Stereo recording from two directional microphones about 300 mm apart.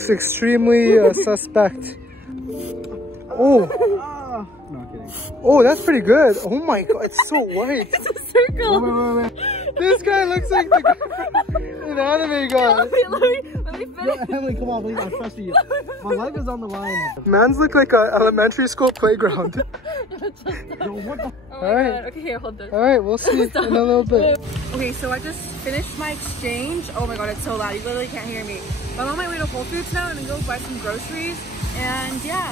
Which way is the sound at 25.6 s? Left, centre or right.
Centre.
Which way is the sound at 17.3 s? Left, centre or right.
Centre.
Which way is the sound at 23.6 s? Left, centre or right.
Centre.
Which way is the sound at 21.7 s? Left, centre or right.
Centre.